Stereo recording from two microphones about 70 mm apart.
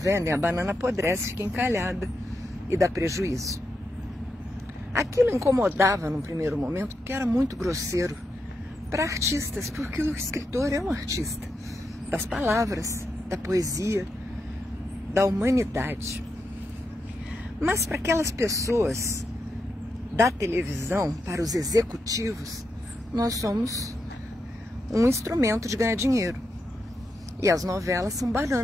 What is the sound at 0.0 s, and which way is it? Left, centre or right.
A woman's voice, right.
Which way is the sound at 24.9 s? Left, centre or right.
Right.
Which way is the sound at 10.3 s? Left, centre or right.
Right.